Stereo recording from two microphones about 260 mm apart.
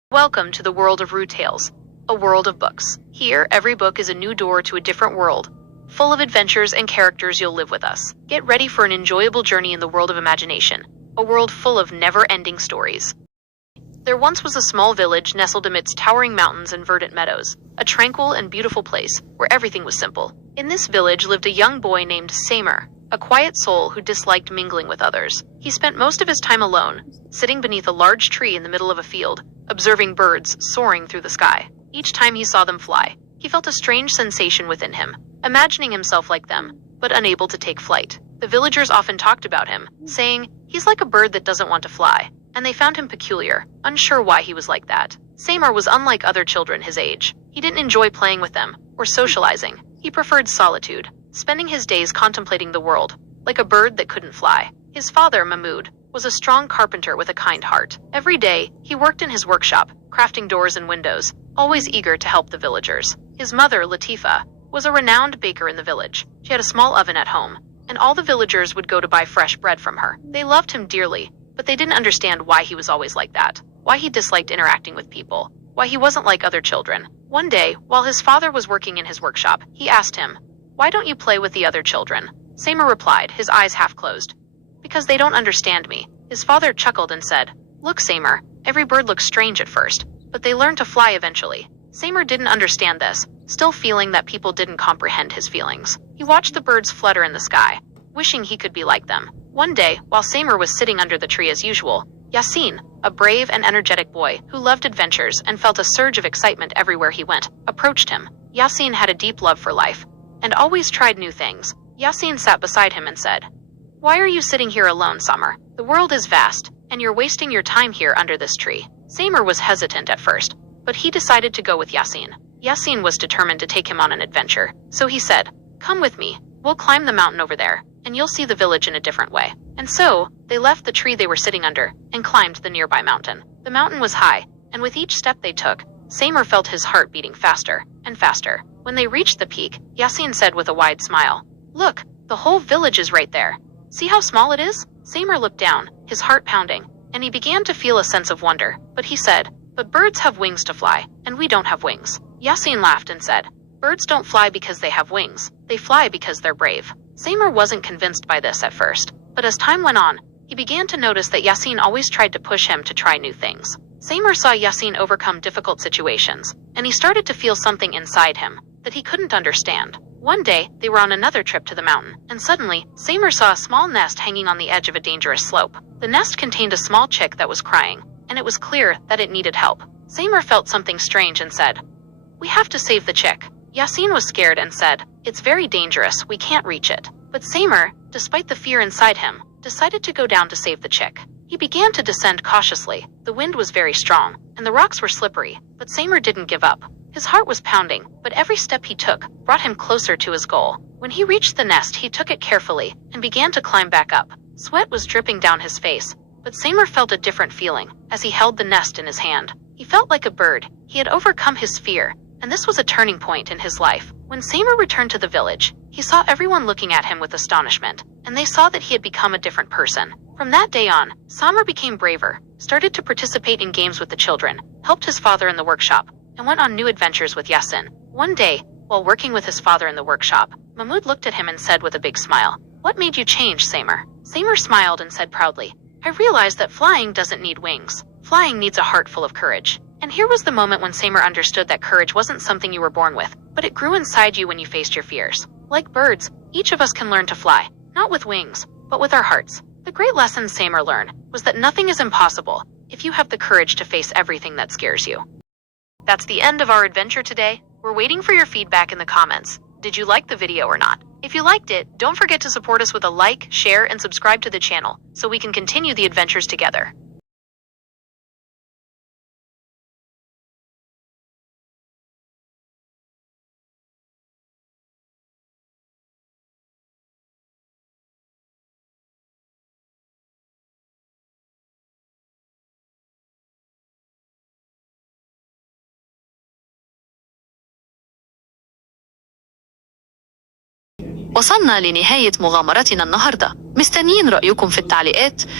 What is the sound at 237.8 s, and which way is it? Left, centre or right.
A woman's voice, right.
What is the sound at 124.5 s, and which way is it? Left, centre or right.
Speech, right.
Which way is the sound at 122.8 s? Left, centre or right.
Right.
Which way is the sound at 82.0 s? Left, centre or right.
Right.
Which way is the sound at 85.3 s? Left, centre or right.
Right.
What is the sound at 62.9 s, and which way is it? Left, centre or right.
Speech, right.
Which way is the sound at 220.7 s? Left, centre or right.
Right.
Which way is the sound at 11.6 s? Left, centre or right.
Right.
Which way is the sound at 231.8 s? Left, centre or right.
Right.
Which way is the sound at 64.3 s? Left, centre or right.
Right.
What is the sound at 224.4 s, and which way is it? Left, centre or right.
A woman's voice, right.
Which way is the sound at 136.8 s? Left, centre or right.
Right.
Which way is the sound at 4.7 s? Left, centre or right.
Right.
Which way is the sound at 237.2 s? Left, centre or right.
Right.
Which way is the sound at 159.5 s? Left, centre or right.
Right.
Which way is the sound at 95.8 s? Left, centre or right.
Right.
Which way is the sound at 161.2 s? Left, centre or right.
Right.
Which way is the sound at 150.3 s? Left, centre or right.
Right.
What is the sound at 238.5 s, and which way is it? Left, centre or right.
Speech, right.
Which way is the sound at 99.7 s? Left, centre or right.
Right.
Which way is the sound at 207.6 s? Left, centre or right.
Right.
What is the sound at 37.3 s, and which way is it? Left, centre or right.
Speech, right.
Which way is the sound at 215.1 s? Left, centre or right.
Right.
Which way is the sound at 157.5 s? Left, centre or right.
Right.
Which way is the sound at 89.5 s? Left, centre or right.
Right.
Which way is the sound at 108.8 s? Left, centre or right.
Right.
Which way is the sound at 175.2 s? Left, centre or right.
Right.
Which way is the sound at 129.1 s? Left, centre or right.
Right.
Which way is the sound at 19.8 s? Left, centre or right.
Right.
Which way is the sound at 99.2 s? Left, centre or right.
Right.